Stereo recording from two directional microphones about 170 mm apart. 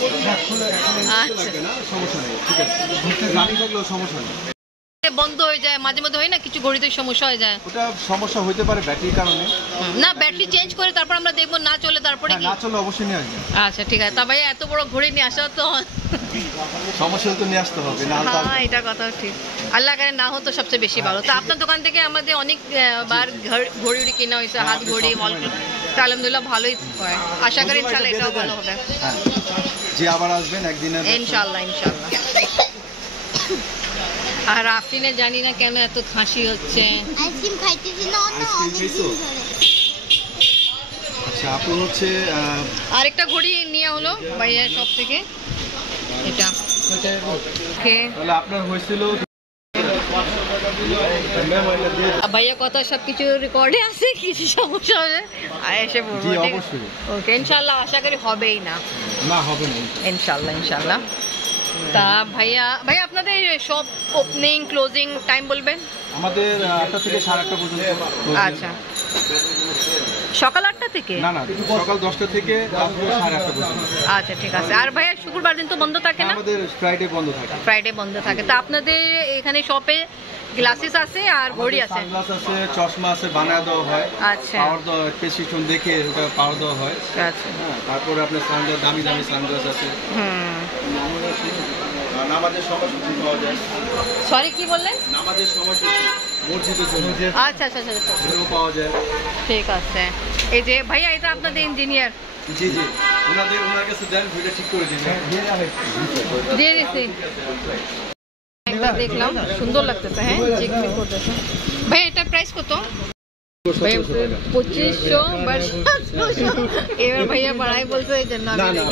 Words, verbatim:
বন্ধ হয়ে যায় মাঝে মধ্যে, হয় না কিছু ঘড়িতে সমস্যা হয়ে যায়, ওটা সমস্যা হতে পারে ব্যাটারির কারণে। না ব্যাটারি চেঞ্জ করে তারপর আমরা দেখবো, না চলে তারপরে কি? না চলে অবশ্যই নিয়ে আসবে। আচ্ছা ঠিক আছে। তা ভাই এত বড় ঘড়ি নিয়ে আসা তো সমস্যা তো নিয়ে আসতে হবে না? হ্যাঁ এটা কথা ঠিক, আল্লাহ করে না হতো সবচেয়ে বেশি ভালো। তো আপনার দোকান থেকে আমাদের অনেক বার ঘড়ি উড়ি কেনা হয়েছে, হাত ঘড়ি ওয়াল, আলহামদুলিল্লাহ ভালোই হয়। আশা করি ইনশাআল্লাহ এটাও ভালো হবে। জি আবার আসবেন একদিন ইনশাআল্লাহ ইনশাআল্লাহ। আর আফরিনে জানি না কেন এত খাসি হচ্ছে, আইসক্রিম খাইতেছি না না অনেক দিন ধরে। আচ্ছা আপু হচ্ছে আরেকটা ঘড়ি নিয়ে হলো ভাইয়ার সব থেকে, এটা ওকে তাহলে আপনার হয়েছিল ভাইয়া কথা সবকিছু রেকর্ডে আছে, কিছু সমস্যা হবে আর এসে বলবো। জি অবশ্যই ওকে ইনশাআল্লাহ, আশা করি হবেই না, না হবে না ইনশাআল্লাহ ইনশাআল্লাহ। তা ভাইয়া ভাইয়া আপনাদের শপ ওপেনিং ক্লোজিং টাইম বলবেন? আমাদের আটটা থেকে সাড়ে আটটা পর্যন্ত। আচ্ছা সকাল আটটা থেকে? না না সকাল দশটা থেকে সাড়ে আটটা পর্যন্ত। আচ্ছা ঠিক আছে। আর ভাইয়া শুক্রবার দিন তো বন্ধ থাকে না? আমাদের ফ্রাইডে বন্ধ থাকে। ফ্রাইডে বন্ধ থাকে। তা আপনাদের এখানে শপে গ্লাসেস আছে আর ঘড়ি আছে? সানগ্লাস আছে, চশমা আছে, বানায় দেওয়া হয়। আচ্ছা পাওয়ার দেওয়া স্পেসিফিকেশন দেখে ওটা পাওয়ার দেওয়া হয়। আচ্ছা তারপরে আপনার সানগ্লাস, দামি দামি সানগ্লাস আছে। হুম নামাজের সময়সূচি পাওয়া যায়। সরি কি বললেন? নামাজের সময়সূচি মসজিদের জন্য। আচ্ছা আচ্ছা আচ্ছা এটাও পাওয়া যায়। ঠিক আছে। এই যে ভাইয়া এটা আপনাদের ইঞ্জিনিয়ার? জি জি ওনাদের ওনার কাছে দেন, ভিডিও ঠিক করে দিবেন। দিয়ে দিছি, একবার দেখলাম সুন্দর লাগতেছে। হ্যাঁ চেক করতেছে ভাই। এটার প্রাইস কত? পঁচিশশো। এবার ভাইয়া বাড়াই বলছে এই জন্য।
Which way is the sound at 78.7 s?
20° left (ahead or behind).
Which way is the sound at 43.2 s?
5° left (ahead or behind).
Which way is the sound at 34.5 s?
5° left (ahead or behind).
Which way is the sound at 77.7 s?
5° left (ahead or behind).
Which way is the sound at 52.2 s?
35° left (ahead or behind).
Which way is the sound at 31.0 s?
5° right (ahead or behind).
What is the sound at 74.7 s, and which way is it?
A man's voice, 10° left (ahead or behind).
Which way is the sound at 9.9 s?
25° left (ahead or behind).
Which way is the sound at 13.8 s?
20° left (ahead or behind).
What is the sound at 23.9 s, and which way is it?
A man's voice, 20° left (ahead or behind).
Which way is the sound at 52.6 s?
55° left (ahead or behind).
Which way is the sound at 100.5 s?
5° left (ahead or behind).